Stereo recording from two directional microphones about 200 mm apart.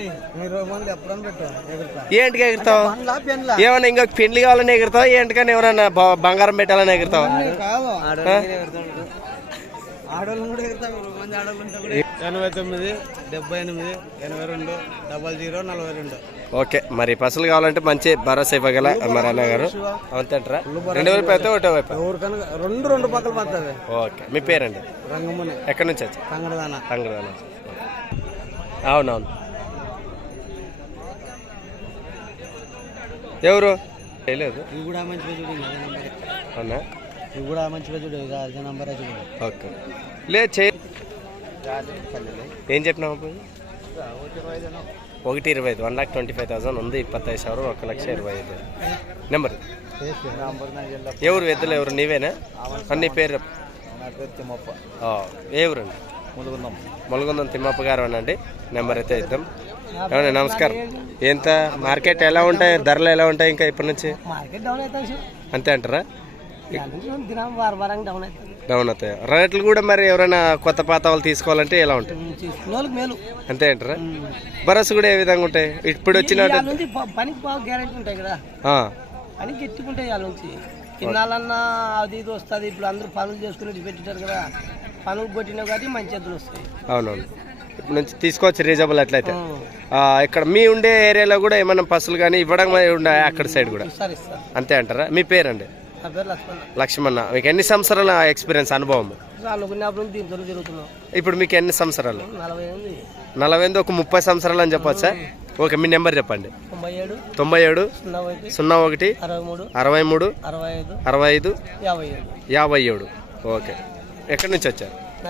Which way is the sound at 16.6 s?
Centre (ahead or behind).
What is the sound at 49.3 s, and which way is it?
Speech, 5° left (ahead or behind).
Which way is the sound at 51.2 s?
Centre (ahead or behind).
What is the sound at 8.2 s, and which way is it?
A man's voice, centre (ahead or behind).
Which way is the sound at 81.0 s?
10° right (ahead or behind).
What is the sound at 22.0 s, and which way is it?
Speech, 25° right (ahead or behind).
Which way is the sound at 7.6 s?
20° right (ahead or behind).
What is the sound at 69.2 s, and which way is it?
Speech, 5° right (ahead or behind).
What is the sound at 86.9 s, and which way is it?
A man's voice, 10° right (ahead or behind).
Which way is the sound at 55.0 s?
5° left (ahead or behind).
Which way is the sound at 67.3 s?
15° right (ahead or behind).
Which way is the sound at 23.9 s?
5° left (ahead or behind).